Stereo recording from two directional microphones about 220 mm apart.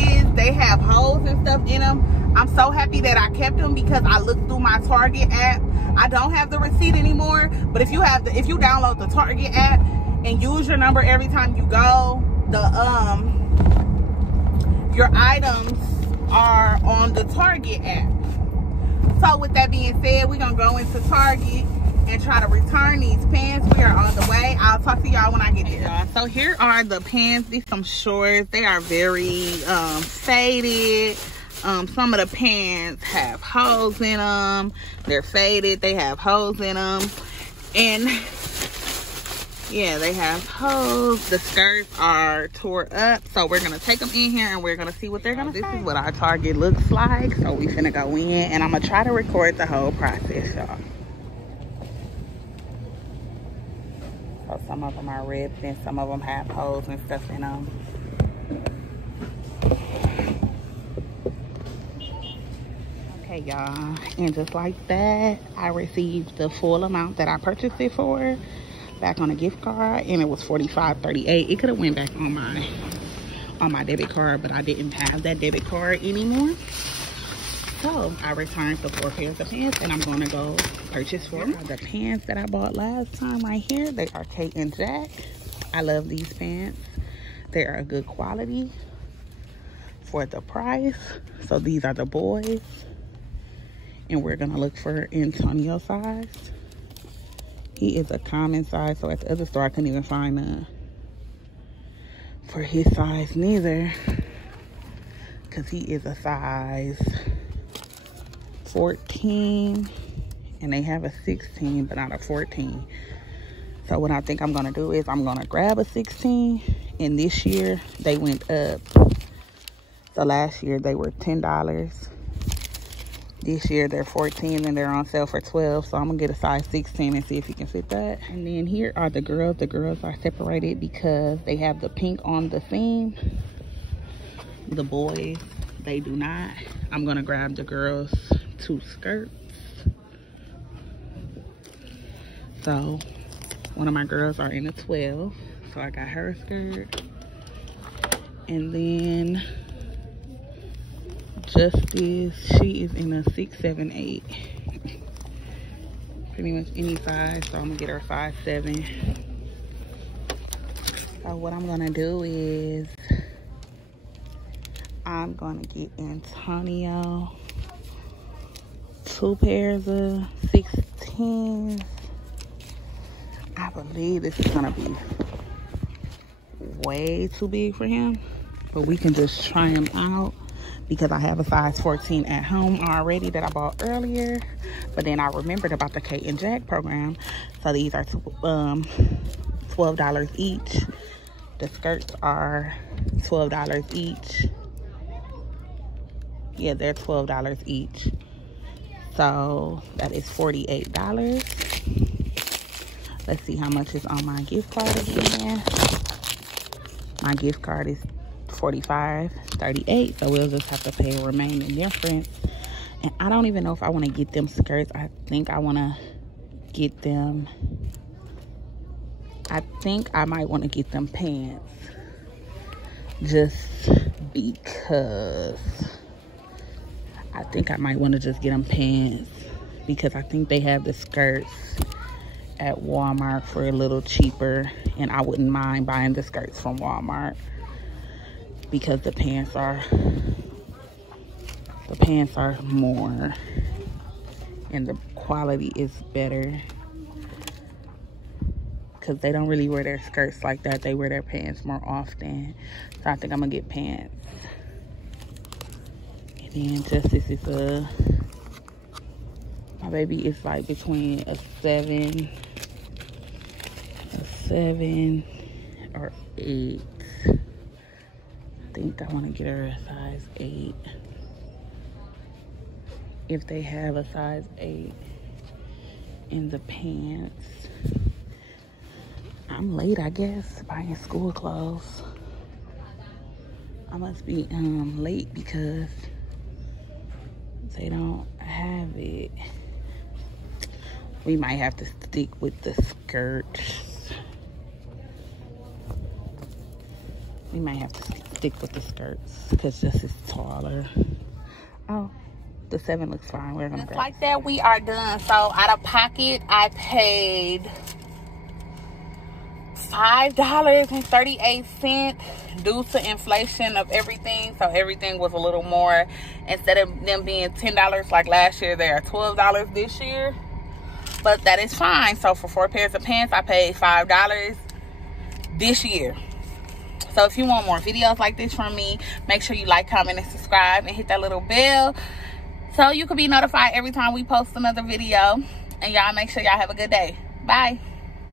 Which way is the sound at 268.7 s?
15° right (ahead or behind).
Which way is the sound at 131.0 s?
40° left (ahead or behind).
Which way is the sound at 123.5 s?
15° right (ahead or behind).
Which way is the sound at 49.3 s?
15° right (ahead or behind).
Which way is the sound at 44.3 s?
10° right (ahead or behind).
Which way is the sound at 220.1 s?
20° right (ahead or behind).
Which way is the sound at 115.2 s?
25° right (ahead or behind).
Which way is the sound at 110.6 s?
20° right (ahead or behind).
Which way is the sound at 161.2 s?
25° right (ahead or behind).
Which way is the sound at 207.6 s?
15° right (ahead or behind).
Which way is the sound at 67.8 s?
5° right (ahead or behind).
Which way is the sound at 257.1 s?
30° right (ahead or behind).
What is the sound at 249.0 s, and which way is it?
Speech, 25° right (ahead or behind).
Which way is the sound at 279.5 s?
20° right (ahead or behind).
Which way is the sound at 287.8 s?
25° right (ahead or behind).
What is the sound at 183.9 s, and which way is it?
Speech, 15° right (ahead or behind).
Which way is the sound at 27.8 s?
20° right (ahead or behind).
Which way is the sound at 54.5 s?
10° right (ahead or behind).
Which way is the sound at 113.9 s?
25° right (ahead or behind).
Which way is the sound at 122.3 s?
Centre (ahead or behind).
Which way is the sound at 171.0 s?
15° right (ahead or behind).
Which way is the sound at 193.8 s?
Centre (ahead or behind).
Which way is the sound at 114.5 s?
Centre (ahead or behind).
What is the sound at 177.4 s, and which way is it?
Speech, 30° right (ahead or behind).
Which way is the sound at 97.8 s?
25° right (ahead or behind).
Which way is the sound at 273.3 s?
15° right (ahead or behind).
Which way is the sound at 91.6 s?
Centre (ahead or behind).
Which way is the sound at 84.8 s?
25° right (ahead or behind).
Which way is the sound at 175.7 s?
Centre (ahead or behind).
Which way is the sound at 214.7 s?
25° right (ahead or behind).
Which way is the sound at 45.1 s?
5° right (ahead or behind).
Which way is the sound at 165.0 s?
10° right (ahead or behind).